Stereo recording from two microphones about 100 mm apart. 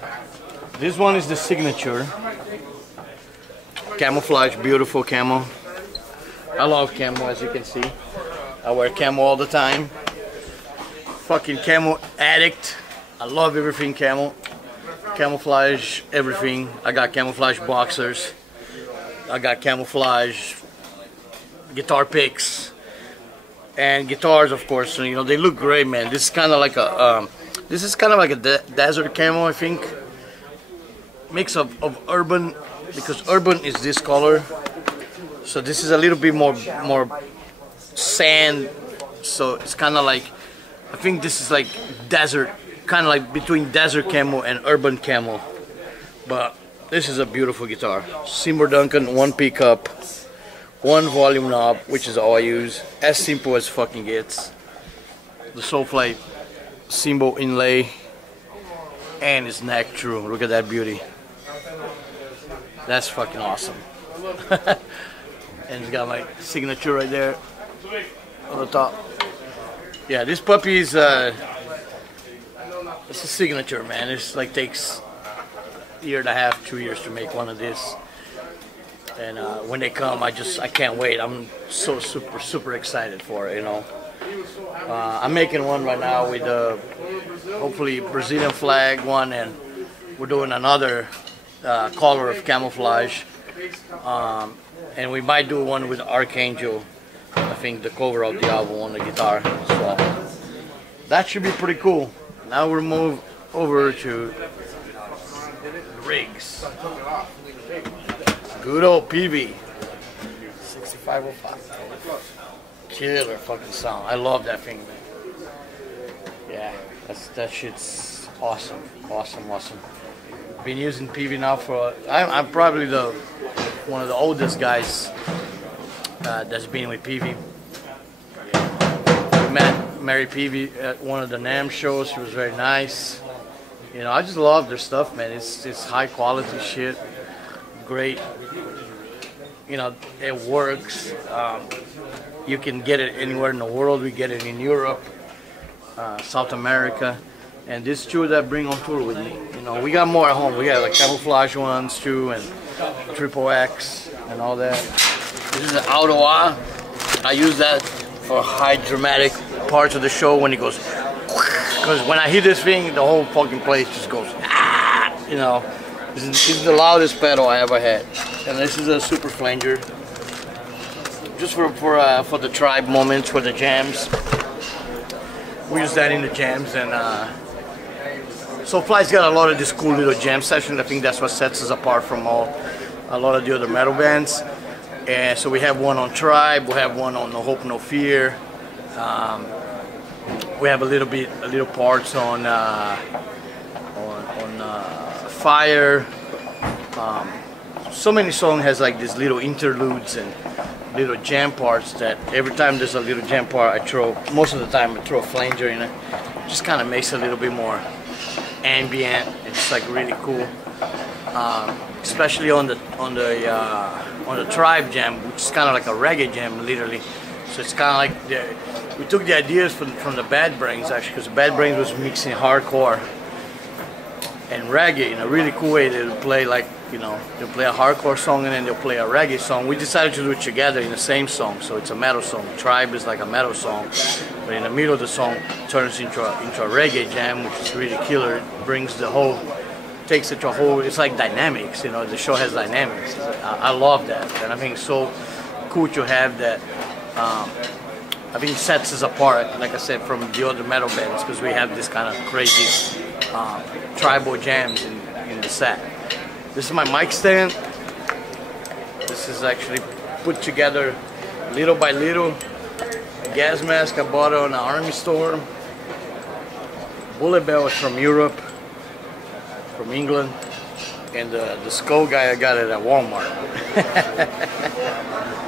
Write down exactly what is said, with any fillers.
This one is the signature. Camouflage, beautiful camo. I love camo, as you can see. I wear camo all the time. Fucking camo addict. I love everything camo. Camouflage, everything. I got camouflage boxers. I got camouflage guitar picks. And guitars, of course, you know, they look great, man. This is kind of like a, um, this is kind of like a de desert camo, I think. Mix of, of urban, because urban is this color. So this is a little bit more, more sand. So it's kind of like, I think this is like desert, kind of like between desert camo and urban camo. But this is a beautiful guitar. Seymour Duncan, one pickup, one volume knob, which is all I use. As simple as fucking gets. The Soulfly symbol inlay, and it's neck true. Look at that beauty. That's fucking awesome. And it's got my signature right there on the top. Yeah, this puppy is uh, it's a signature, man. It's like takes a year and a half, two years to make one of this. And uh, when they come, I just I can't wait. I'm so super super excited for it, you know. Uh, I'm making one right now with uh, hopefully Brazilian flag one, and we're doing another uh, color of camouflage. Um, and we might do one with Archangel. I think the cover of the album on the guitar. So that should be pretty cool. Now we'll move over to rigs. Good old P V sixty-five oh five. Killer fucking sound. I love that thing, man. Yeah, that's that shit's awesome, awesome, awesome. Been using P V now for. I'm, I'm probably the one of the oldest guys uh, that's been with P V. Yeah. We met Mary P V at one of the NAMM shows. She was very nice. You know, I just love their stuff, man. It's it's high quality shit. Great. You know, it works. Um, you can get it anywhere in the world. We get it in Europe, uh, South America, and these two that I bring on tour with me. You know, we got more at home. We got like camouflage ones too, and triple X and all that. This is an Auto-A. I use that for high dramatic parts of the show when it goes. Because when I hit this thing, the whole fucking place just goes. Ah, you know. This is, this is the loudest pedal I ever had, and this is a super flanger, just for for uh, for the tribe moments, for the jams. We use that in the jams, and uh, Soulfly's got a lot of this cool little jam sessions. I think that's what sets us apart from all a lot of the other metal bands. And so we have one on Tribe, we have one on No Hope No Fear. Um, we have a little bit, a little parts on uh, on. on uh, Fire. Um, so many songs has like these little interludes and little jam parts that every time there's a little jam part, I throw, most of the time I throw a flanger in it. Just kind of makes it a little bit more ambient. It's like really cool. Um, especially on the on the uh, on the Tribe jam, which is kind of like a reggae jam, literally. So it's kind of like the, we took the ideas from from the Bad Brains actually, because Bad Brains was mixing hardcore and reggae in a really cool way. They'll play like, you know, they'll play a hardcore song and then they'll play a reggae song. We decided to do it together in the same song, so it's a metal song. Tribe is like a metal song, but in the middle of the song it turns into a, into a reggae jam, which is really killer. It brings the whole, takes it to a whole, it's like dynamics, you know, the show has dynamics. I, I love that, and I think it's so cool to have that. Um, I think it sets us apart, like I said, from the other metal bands, because we have this kind of crazy um, tribal jams in, in the set. This is my mic stand. This is actually put together little by little. A gas mask I bought on an army store. Bullet bell is from Europe, from England. And uh, the skull guy I got it at Walmart.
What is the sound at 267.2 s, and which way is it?
Speech, centre (ahead or behind).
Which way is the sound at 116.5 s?
Centre (ahead or behind).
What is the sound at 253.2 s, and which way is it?
Speech, centre (ahead or behind).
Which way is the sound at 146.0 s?
Centre (ahead or behind).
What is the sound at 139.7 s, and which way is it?
A man's voice, centre (ahead or behind).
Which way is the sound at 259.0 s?
Centre (ahead or behind).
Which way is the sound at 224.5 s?
Centre (ahead or behind).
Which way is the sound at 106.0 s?
Centre (ahead or behind).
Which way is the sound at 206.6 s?
Centre (ahead or behind).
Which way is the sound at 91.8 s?
Centre (ahead or behind).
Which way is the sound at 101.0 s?
Centre (ahead or behind).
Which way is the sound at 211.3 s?
Centre (ahead or behind).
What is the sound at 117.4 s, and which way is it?
A man's voice, centre (ahead or behind).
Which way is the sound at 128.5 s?
Centre (ahead or behind).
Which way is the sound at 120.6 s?
Centre (ahead or behind).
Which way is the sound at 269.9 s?
Centre (ahead or behind).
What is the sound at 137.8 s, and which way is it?
Speech, centre (ahead or behind).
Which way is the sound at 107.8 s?
Centre (ahead or behind).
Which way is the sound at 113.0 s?
10° left (ahead or behind).